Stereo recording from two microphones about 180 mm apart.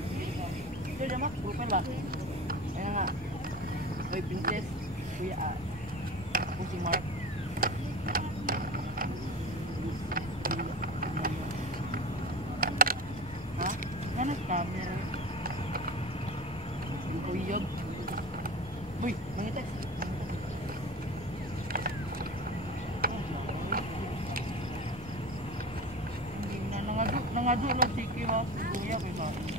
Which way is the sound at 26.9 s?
50° right (ahead or behind).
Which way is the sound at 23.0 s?
55° right (ahead or behind).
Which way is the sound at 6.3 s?
50° right (ahead or behind).